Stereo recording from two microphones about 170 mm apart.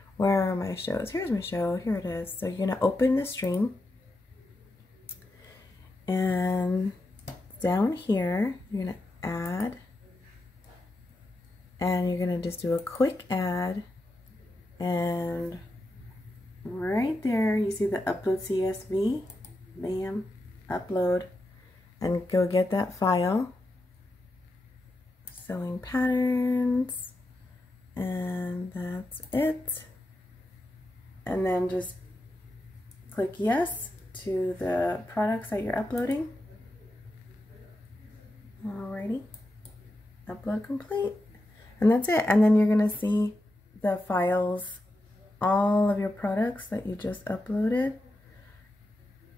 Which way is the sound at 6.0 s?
15° left (ahead or behind).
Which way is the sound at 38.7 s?
5° left (ahead or behind).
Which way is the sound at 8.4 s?
20° left (ahead or behind).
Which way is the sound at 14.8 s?
25° left (ahead or behind).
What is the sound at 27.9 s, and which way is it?
Speech, 15° left (ahead or behind).